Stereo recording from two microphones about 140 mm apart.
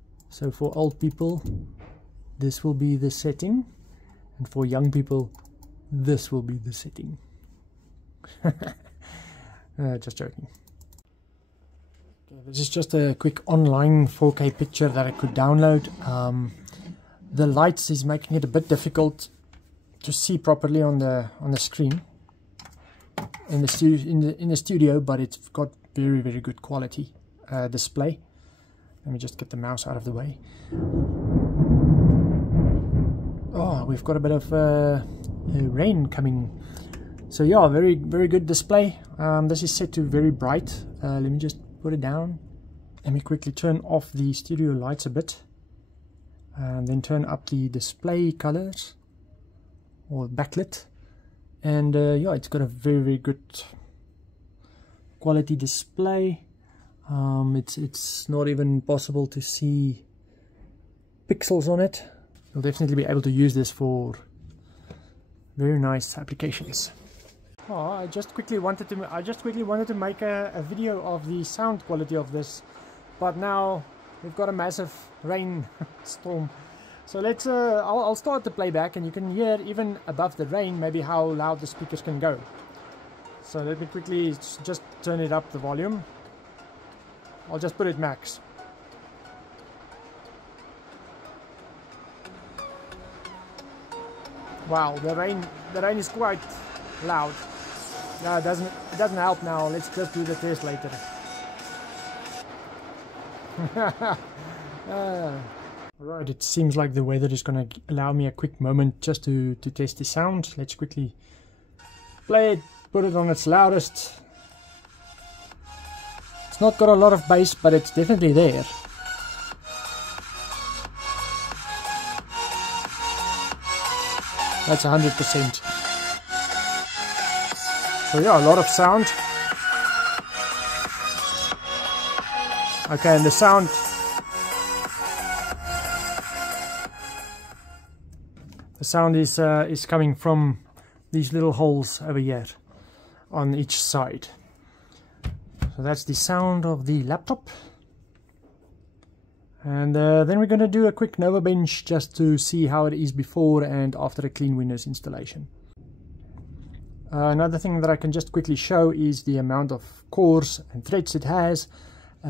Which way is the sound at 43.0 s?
40° left (ahead or behind).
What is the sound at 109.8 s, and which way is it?
Speech, 50° left (ahead or behind).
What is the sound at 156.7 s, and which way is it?
Speech, 30° left (ahead or behind).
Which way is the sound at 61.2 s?
20° left (ahead or behind).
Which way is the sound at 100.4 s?
30° left (ahead or behind).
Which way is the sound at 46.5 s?
30° left (ahead or behind).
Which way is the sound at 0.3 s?
25° left (ahead or behind).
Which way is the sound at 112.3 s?
45° left (ahead or behind).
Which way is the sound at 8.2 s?
30° left (ahead or behind).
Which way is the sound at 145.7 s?
25° left (ahead or behind).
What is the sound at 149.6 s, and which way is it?
Speech, 30° left (ahead or behind).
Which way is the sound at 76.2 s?
35° left (ahead or behind).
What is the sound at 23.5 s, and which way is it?
Speech, 30° left (ahead or behind).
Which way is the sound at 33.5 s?
35° left (ahead or behind).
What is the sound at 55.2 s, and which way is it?
Speech, 50° left (ahead or behind).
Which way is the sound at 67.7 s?
35° left (ahead or behind).